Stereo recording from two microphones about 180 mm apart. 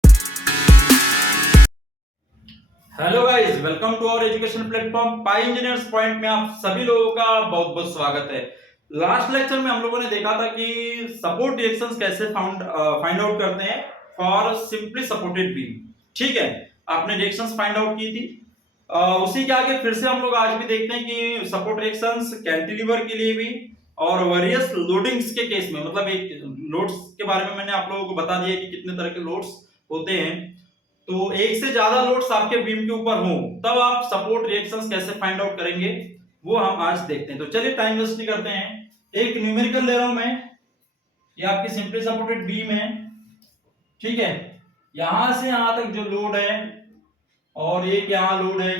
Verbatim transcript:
Hello guys, welcome to our education platform pi engineers point में आप सभी लोगों का बहुत बहुत स्वागत है। लास्ट लेक्चर में हम लोगों ने देखा था कि सपोर्ट रिएक्शंस कैसे फाउंड फाइंड आउट करते हैं फॉर सिंपली सपोर्टेड बीम। ठीक है, आपने रिएक्शंस फाइंड आउट की थी। uh, उसी के आगे फिर से हम लोग आज भी देखते हैं कि सपोर्ट रिएक्शंस कैंटिलीवर के लिए भी और वेरियस लोडिंग्स के केस में, मतलब एक लोड्स के बारे में मैंने आप लोगों को बता दिया कि कितने तरह के लोड्स होते हैं। तो एक से ज्यादा लोड्स आपके बीम के ऊपर हो तब आप सपोर्ट रिएक्शंस कैसे फाइंड आउट करेंगे वो हम आज देखते हैं। तो चलिए टाइम वेस्ट नहीं करते हैं, एक न्यूमेरिकल ले रहा हूं मैं। ये आपकी सिंपली सपोर्टेड बीम है, ठीक है। यहां से यहां तक जो लोड है और एक यहां लोड है,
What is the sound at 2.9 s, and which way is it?
A man's voice, 20° right (ahead or behind).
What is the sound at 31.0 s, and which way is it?
Speech, 15° right (ahead or behind).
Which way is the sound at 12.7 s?
20° right (ahead or behind).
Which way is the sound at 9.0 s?
10° right (ahead or behind).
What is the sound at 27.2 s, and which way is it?
Speech, 5° right (ahead or behind).